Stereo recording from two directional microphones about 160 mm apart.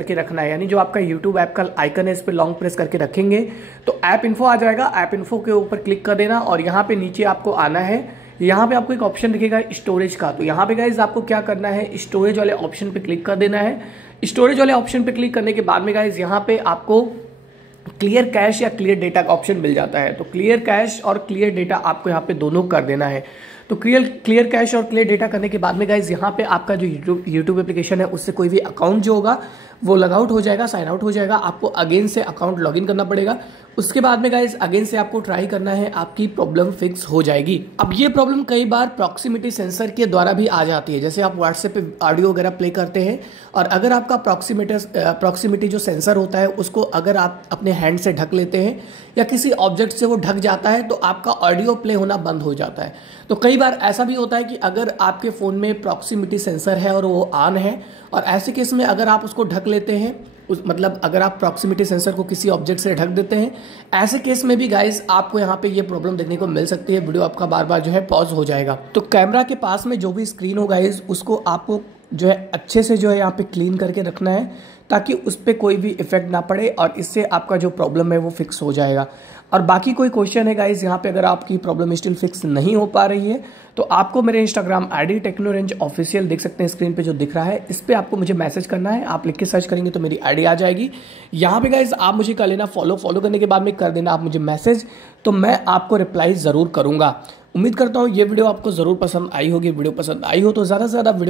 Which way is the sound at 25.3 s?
10° left (ahead or behind).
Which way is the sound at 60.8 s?
50° right (ahead or behind).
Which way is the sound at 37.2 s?
45° right (ahead or behind).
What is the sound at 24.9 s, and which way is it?
Speech, 20° left (ahead or behind).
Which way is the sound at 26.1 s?
10° right (ahead or behind).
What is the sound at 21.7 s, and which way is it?
Speech, 15° right (ahead or behind).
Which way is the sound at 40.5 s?
40° right (ahead or behind).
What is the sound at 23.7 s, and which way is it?
Speech, 10° left (ahead or behind).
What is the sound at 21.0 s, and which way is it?
Speech, centre (ahead or behind).